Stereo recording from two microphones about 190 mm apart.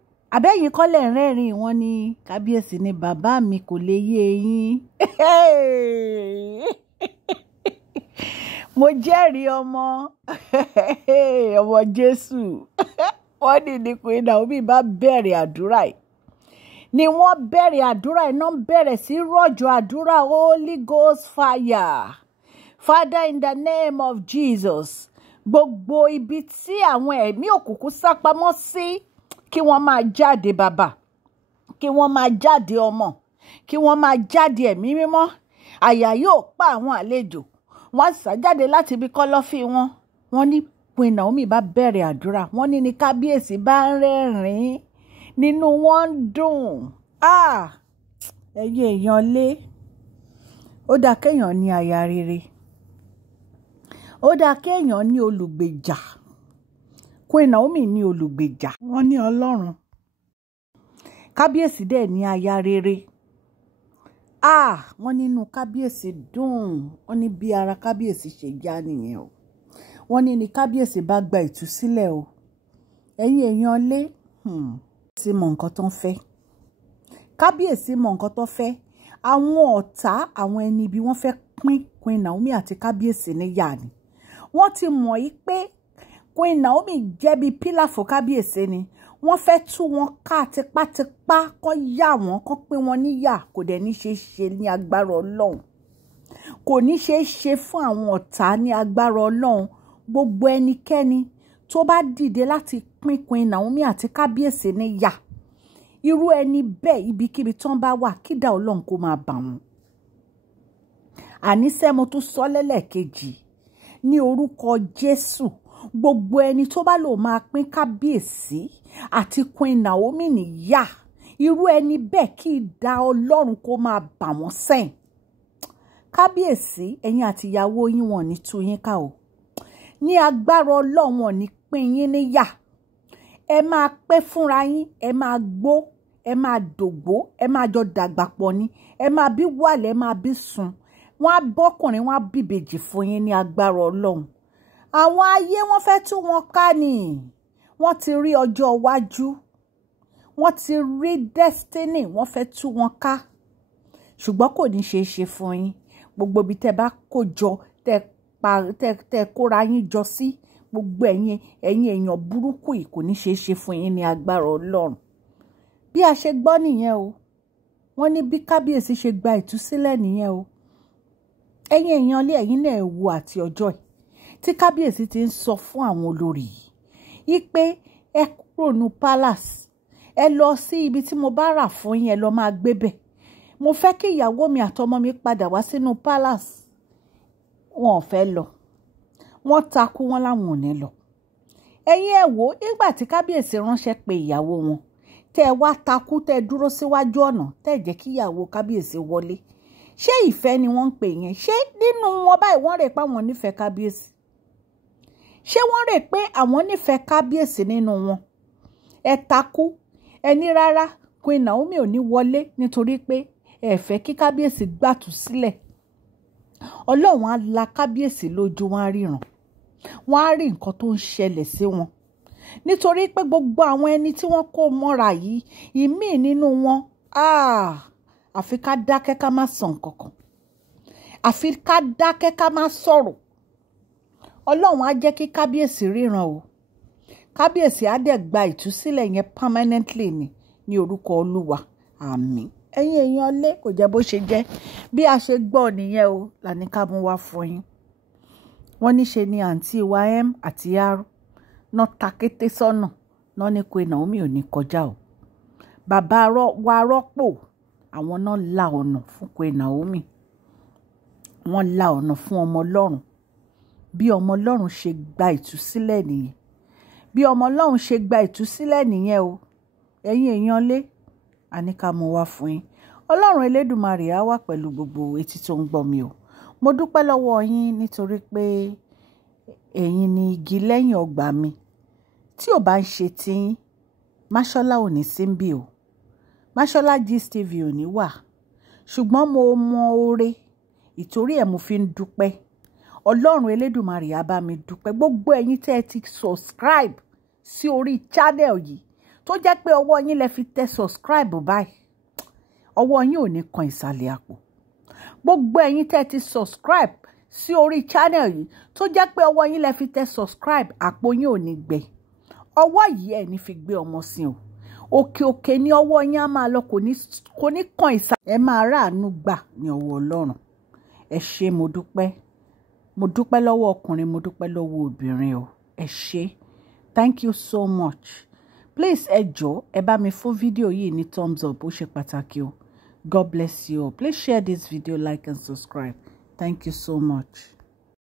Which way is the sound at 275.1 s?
20° right (ahead or behind).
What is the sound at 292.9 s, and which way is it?
A woman's voice, 10° right (ahead or behind).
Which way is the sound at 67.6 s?
15° right (ahead or behind).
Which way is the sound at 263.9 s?
5° right (ahead or behind).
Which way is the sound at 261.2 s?
5° right (ahead or behind).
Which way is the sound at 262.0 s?
5° right (ahead or behind).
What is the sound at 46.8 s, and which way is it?
A child's voice, 15° right (ahead or behind).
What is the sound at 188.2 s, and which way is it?
Speech, 15° right (ahead or behind).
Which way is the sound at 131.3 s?
10° right (ahead or behind).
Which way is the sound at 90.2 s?
15° right (ahead or behind).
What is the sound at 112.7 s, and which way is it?
A woman's voice, 10° right (ahead or behind).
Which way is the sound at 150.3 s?
15° right (ahead or behind).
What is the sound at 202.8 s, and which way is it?
A woman's voice, 15° right (ahead or behind).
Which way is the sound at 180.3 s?
10° right (ahead or behind).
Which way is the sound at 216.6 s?
10° right (ahead or behind).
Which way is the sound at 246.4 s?
15° right (ahead or behind).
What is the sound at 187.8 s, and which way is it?
A woman's voice, 5° right (ahead or behind).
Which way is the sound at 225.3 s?
10° right (ahead or behind).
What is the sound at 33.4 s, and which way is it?
A woman's voice, 5° right (ahead or behind).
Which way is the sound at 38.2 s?
10° right (ahead or behind).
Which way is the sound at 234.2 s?
5° right (ahead or behind).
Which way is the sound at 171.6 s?
15° right (ahead or behind).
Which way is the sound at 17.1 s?
10° left (ahead or behind).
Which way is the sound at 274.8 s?
35° right (ahead or behind).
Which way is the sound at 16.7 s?
5° left (ahead or behind).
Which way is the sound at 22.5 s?
5° left (ahead or behind).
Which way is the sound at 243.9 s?
Centre (ahead or behind).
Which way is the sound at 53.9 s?
20° right (ahead or behind).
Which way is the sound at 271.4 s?
15° right (ahead or behind).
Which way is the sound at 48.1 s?
35° right (ahead or behind).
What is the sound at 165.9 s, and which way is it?
A woman's voice, 15° right (ahead or behind).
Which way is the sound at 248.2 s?
15° right (ahead or behind).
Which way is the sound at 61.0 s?
15° right (ahead or behind).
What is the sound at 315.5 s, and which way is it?
A woman's voice, 10° right (ahead or behind).